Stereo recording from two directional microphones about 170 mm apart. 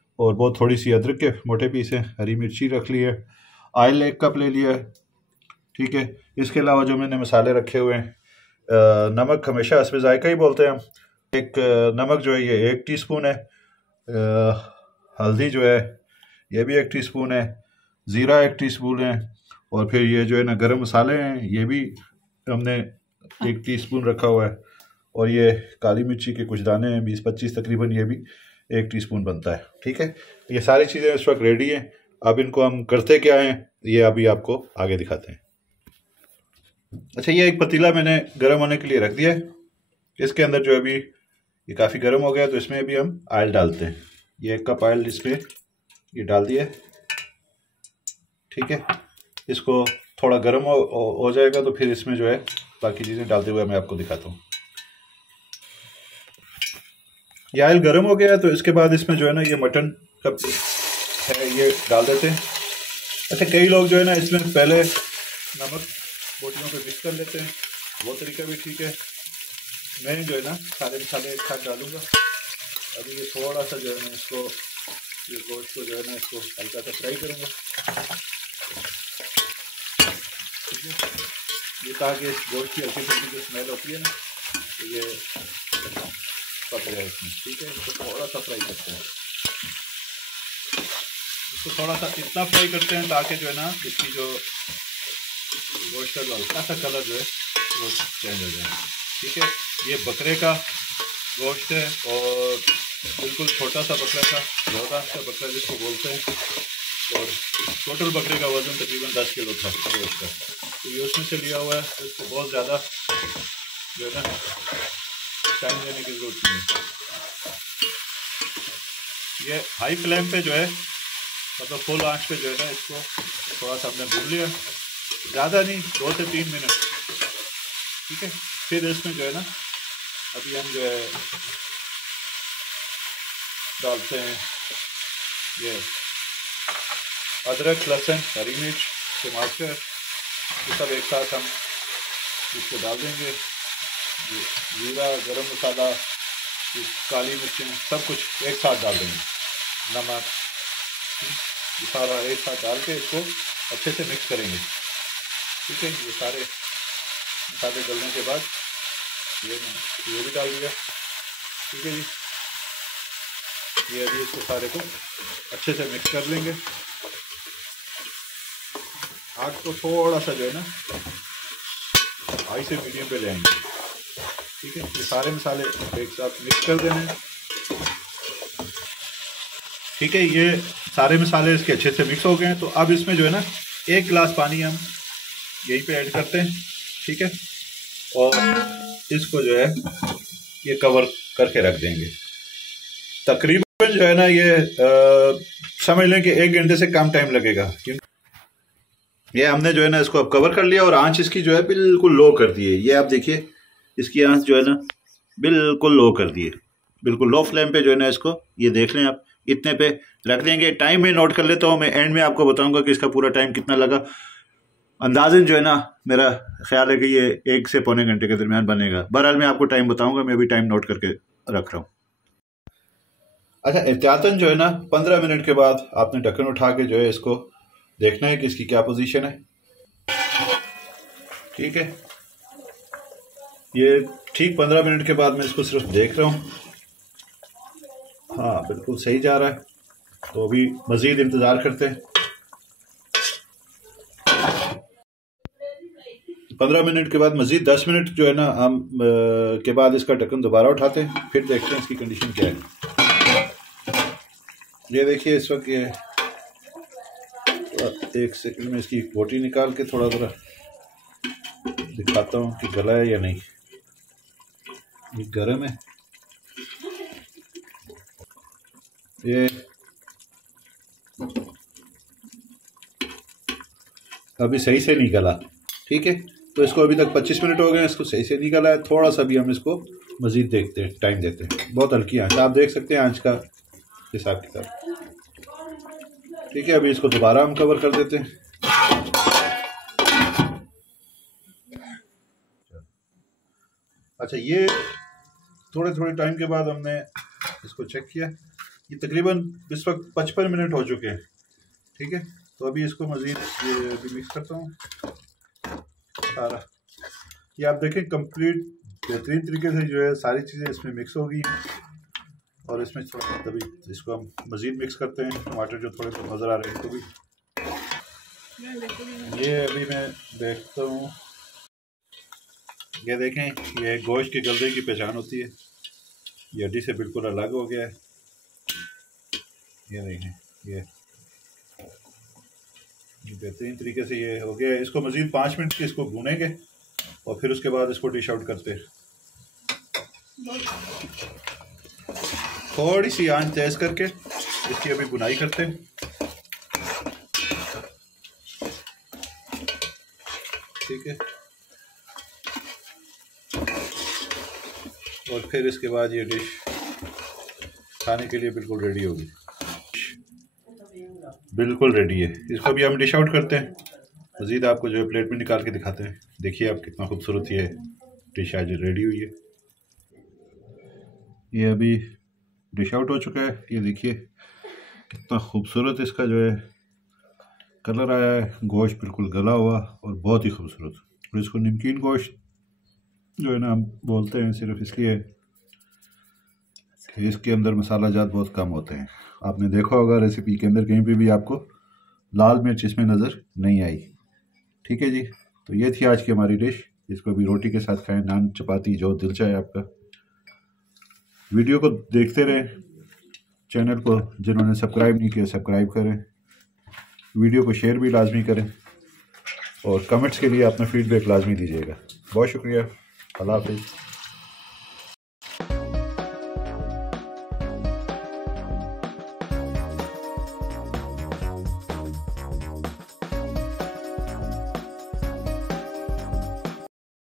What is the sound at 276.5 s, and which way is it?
Speech, 35° right (ahead or behind).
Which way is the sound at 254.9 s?
40° right (ahead or behind).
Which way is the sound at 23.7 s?
5° right (ahead or behind).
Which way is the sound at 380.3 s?
20° right (ahead or behind).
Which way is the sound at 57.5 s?
5° right (ahead or behind).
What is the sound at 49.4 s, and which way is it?
Speech, 5° right (ahead or behind).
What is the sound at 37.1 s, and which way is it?
Speech, 5° right (ahead or behind).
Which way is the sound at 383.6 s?
15° right (ahead or behind).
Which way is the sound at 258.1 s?
40° right (ahead or behind).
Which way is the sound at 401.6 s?
10° right (ahead or behind).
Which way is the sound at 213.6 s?
10° left (ahead or behind).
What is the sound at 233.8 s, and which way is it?
Speech, 40° right (ahead or behind).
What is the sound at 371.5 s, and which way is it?
Speech, 10° right (ahead or behind).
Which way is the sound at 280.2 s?
40° right (ahead or behind).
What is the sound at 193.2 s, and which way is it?
Speech, 5° left (ahead or behind).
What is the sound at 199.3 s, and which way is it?
Speech, centre (ahead or behind).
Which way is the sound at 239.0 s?
45° right (ahead or behind).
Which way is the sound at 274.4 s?
35° right (ahead or behind).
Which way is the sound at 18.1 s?
Centre (ahead or behind).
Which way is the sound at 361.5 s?
5° right (ahead or behind).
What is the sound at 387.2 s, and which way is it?
Speech, 15° right (ahead or behind).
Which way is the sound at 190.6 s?
Centre (ahead or behind).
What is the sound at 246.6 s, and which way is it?
Speech, 40° right (ahead or behind).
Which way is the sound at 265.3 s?
40° right (ahead or behind).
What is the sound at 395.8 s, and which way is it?
Speech, 20° right (ahead or behind).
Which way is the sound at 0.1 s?
5° right (ahead or behind).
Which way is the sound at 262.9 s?
40° right (ahead or behind).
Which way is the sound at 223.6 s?
35° right (ahead or behind).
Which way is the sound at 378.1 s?
15° right (ahead or behind).